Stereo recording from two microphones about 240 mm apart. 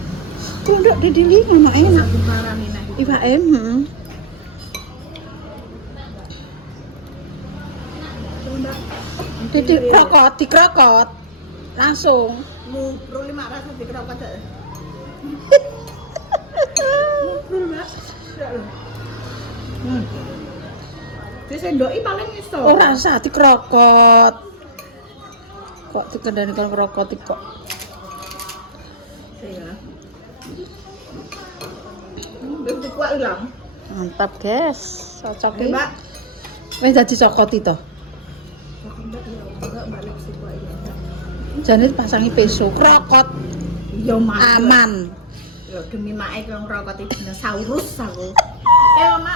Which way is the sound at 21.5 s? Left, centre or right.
Centre.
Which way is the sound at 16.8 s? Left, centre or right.
Right.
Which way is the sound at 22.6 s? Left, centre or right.
Right.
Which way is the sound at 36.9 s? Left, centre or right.
Right.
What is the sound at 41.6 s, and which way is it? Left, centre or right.
A woman's voice, right.